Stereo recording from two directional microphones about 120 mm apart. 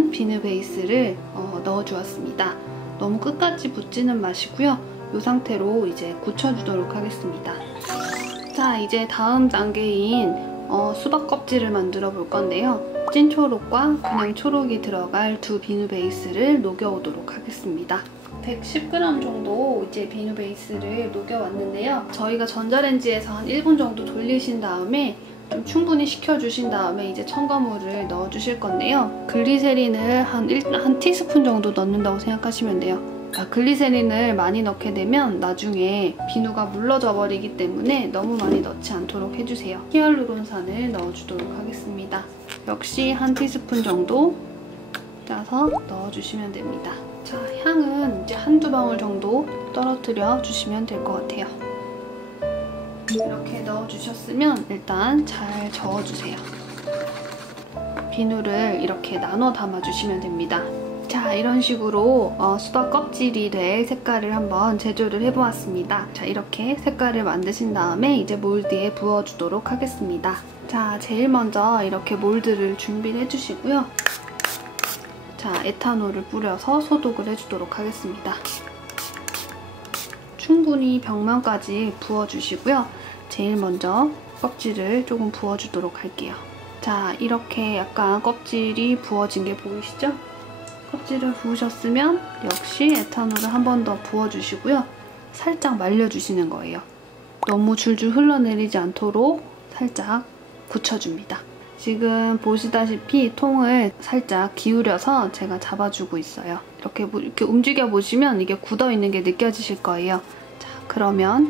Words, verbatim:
비누 베이스를 어, 넣어주었습니다. 너무 끝까지 붓지는 마시고요. 이 상태로 이제 굳혀주도록 하겠습니다. 자, 이제 다음 단계인 어, 수박 껍질을 만들어 볼 건데요. 찐 초록과 그냥 초록이 들어갈 두 비누 베이스를 녹여오도록 하겠습니다. 백십 그램 정도 이제 비누 베이스를 녹여왔는데요. 저희가 전자레인지에서 한 일 분 정도 돌리신 다음에 좀 충분히 식혀주신 다음에 이제 첨가물을 넣어주실 건데요. 글리세린을 한, 일, 한 티스푼 정도 넣는다고 생각하시면 돼요. 아, 글리세린을 많이 넣게 되면 나중에 비누가 물러져 버리기 때문에 너무 많이 넣지 않도록 해주세요. 히알루론산을 넣어주도록 하겠습니다. 역시 한 티스푼 정도 짜서 넣어주시면 됩니다. 자, 향은 이제 한두 방울 정도 떨어뜨려 주시면 될 것 같아요. 이렇게 넣어주셨으면 일단 잘 저어주세요. 비누를 이렇게 나눠 담아주시면 됩니다. 자, 이런 식으로 어, 수박 껍질이 될 색깔을 한번 제조를 해보았습니다. 자, 이렇게 색깔을 만드신 다음에 이제 몰드에 부어주도록 하겠습니다. 자, 제일 먼저 이렇게 몰드를 준비를 해주시고요. 자, 에탄올을 뿌려서 소독을 해주도록 하겠습니다. 충분히 벽면까지 부어주시고요. 제일 먼저 껍질을 조금 부어주도록 할게요. 자, 이렇게 약간 껍질이 부어진 게 보이시죠? 껍질을 부으셨으면 역시 에탄올을 한 번 더 부어주시고요. 살짝 말려주시는 거예요. 너무 줄줄 흘러내리지 않도록 살짝 굳혀줍니다. 지금 보시다시피 통을 살짝 기울여서 제가 잡아주고 있어요. 이렇게, 이렇게 움직여 보시면 이게 굳어있는 게 느껴지실 거예요. 자, 그러면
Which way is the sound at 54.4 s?
45° right (ahead or behind).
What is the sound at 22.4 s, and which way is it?
A woman's voice, 40° right (ahead or behind).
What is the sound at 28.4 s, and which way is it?
Speech, 40° right (ahead or behind).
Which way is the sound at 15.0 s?
40° right (ahead or behind).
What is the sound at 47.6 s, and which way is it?
Speech, 40° right (ahead or behind).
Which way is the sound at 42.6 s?
60° right (ahead or behind).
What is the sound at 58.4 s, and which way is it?
Speech, 45° right (ahead or behind).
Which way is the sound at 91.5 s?
40° right (ahead or behind).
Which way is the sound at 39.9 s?
40° right (ahead or behind).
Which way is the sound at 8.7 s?
40° right (ahead or behind).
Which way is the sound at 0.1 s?
40° right (ahead or behind).